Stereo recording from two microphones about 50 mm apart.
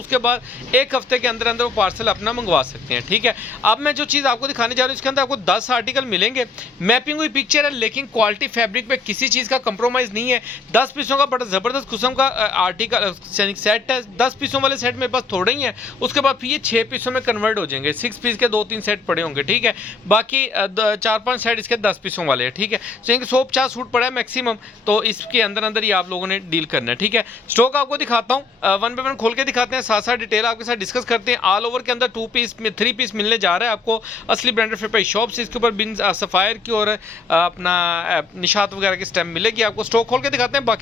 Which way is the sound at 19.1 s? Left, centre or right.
Right.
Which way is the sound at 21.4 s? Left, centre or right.
Right.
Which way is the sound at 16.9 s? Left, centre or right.
Right.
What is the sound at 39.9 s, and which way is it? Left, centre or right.
Speech, right.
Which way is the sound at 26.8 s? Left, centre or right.
Right.